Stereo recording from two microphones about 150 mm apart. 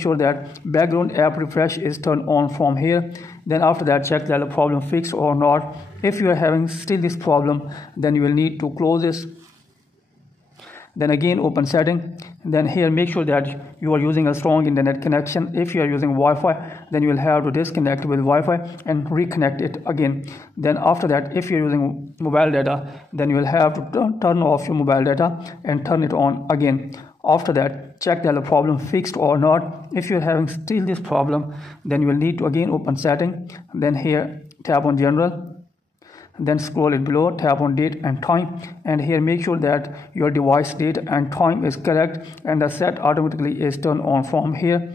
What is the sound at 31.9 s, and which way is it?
A man's voice, 15° left (ahead or behind).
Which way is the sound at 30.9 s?
Centre (ahead or behind).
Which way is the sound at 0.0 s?
20° left (ahead or behind).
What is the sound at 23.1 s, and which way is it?
A man's voice, 20° left (ahead or behind).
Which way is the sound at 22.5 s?
Centre (ahead or behind).